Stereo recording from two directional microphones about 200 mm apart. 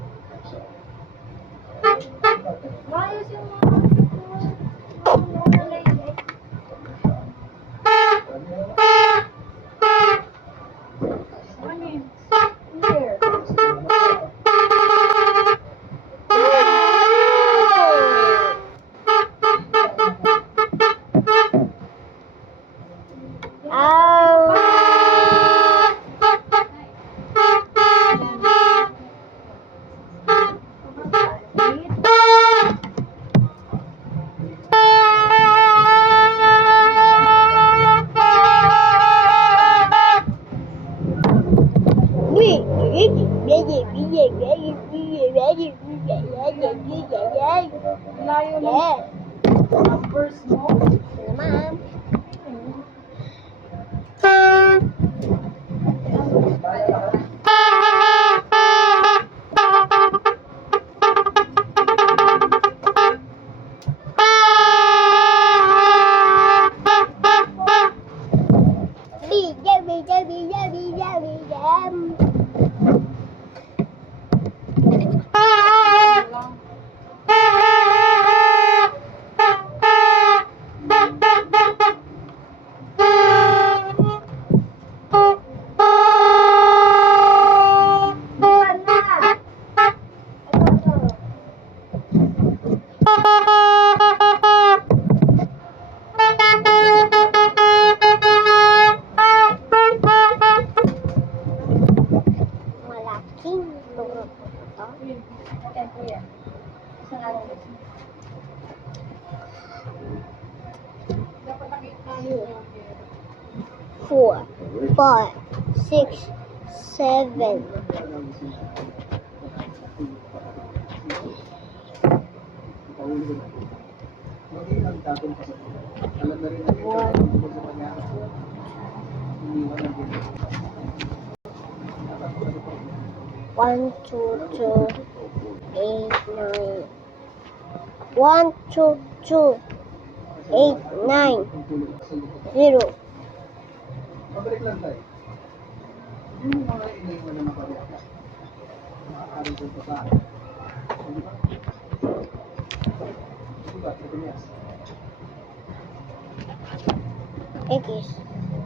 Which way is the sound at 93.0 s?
25° right (ahead or behind).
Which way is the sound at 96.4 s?
20° left (ahead or behind).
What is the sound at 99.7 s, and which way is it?
Music, 15° right (ahead or behind).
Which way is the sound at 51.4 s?
20° left (ahead or behind).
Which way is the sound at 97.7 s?
Centre (ahead or behind).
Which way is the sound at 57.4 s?
5° right (ahead or behind).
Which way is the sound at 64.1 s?
5° right (ahead or behind).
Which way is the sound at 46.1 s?
25° left (ahead or behind).